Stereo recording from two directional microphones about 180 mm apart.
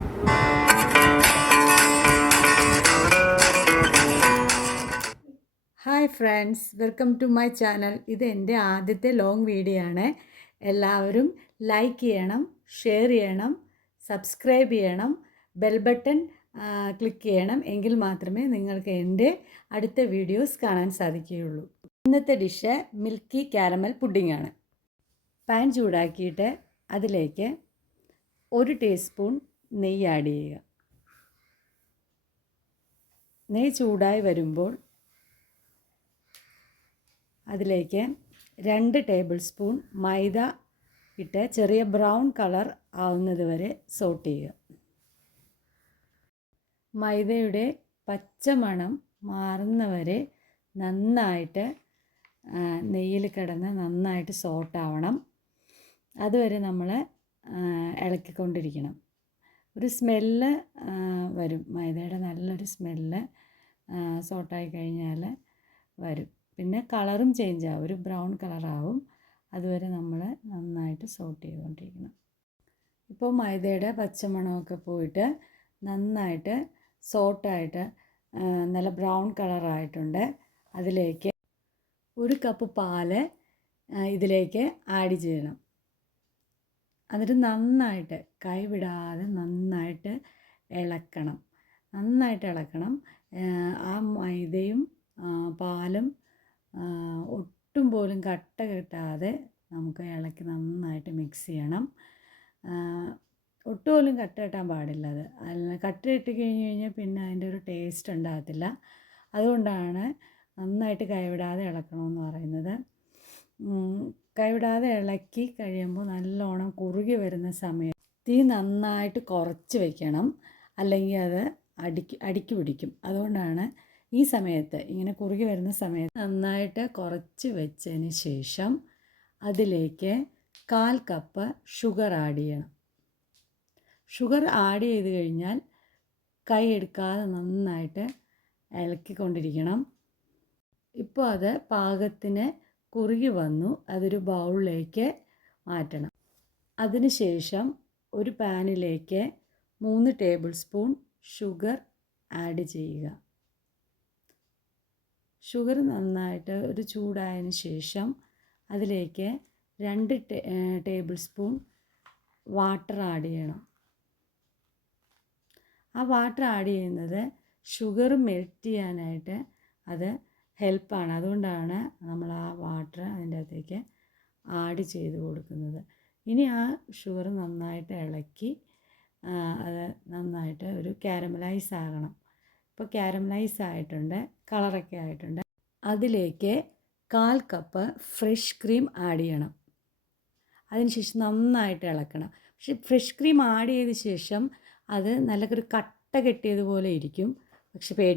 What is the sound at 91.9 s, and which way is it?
A woman's voice, 45° left (ahead or behind).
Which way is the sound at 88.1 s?
45° left (ahead or behind).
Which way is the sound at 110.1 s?
45° left (ahead or behind).